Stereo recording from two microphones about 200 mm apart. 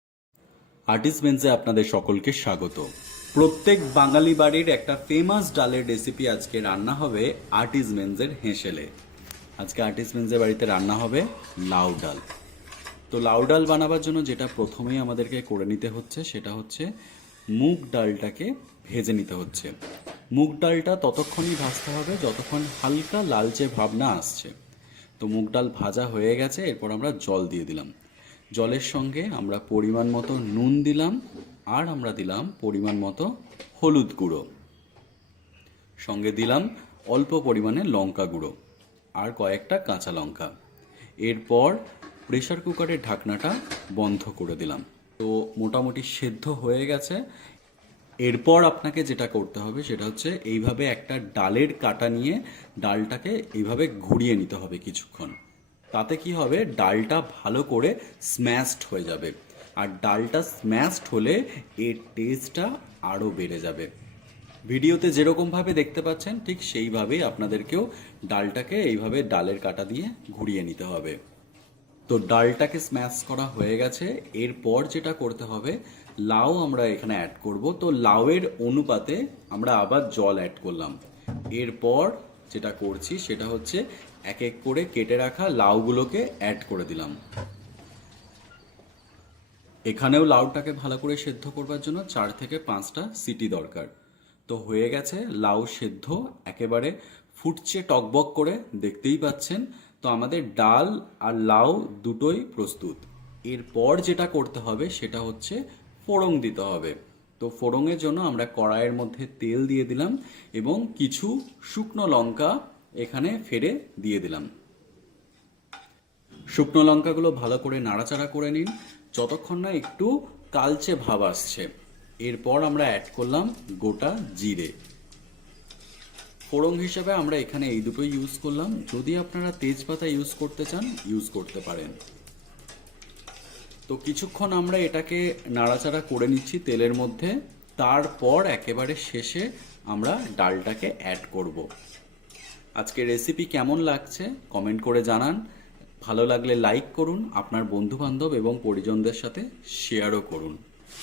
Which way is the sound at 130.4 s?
50° left (ahead or behind).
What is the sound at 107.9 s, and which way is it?
Speech, 55° left (ahead or behind).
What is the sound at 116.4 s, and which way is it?
Speech, 55° left (ahead or behind).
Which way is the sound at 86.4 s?
55° left (ahead or behind).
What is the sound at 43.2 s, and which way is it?
Speech, 50° left (ahead or behind).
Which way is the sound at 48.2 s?
55° left (ahead or behind).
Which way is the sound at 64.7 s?
55° left (ahead or behind).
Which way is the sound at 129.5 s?
60° left (ahead or behind).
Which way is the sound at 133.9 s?
55° left (ahead or behind).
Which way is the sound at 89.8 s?
55° left (ahead or behind).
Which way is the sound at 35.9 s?
50° left (ahead or behind).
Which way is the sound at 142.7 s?
55° left (ahead or behind).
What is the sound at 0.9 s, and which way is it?
A man's voice, 50° left (ahead or behind).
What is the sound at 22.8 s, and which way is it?
Speech, 50° left (ahead or behind).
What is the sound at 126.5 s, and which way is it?
Speech, 55° left (ahead or behind).